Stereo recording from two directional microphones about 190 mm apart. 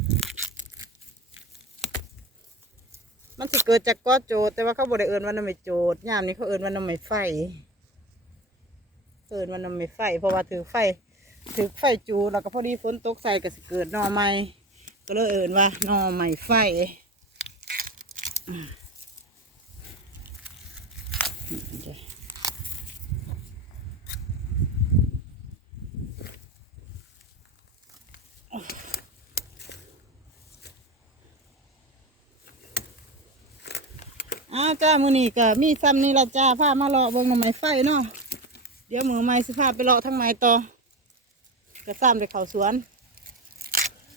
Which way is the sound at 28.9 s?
55° left (ahead or behind).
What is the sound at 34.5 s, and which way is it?
Speech, 35° right (ahead or behind).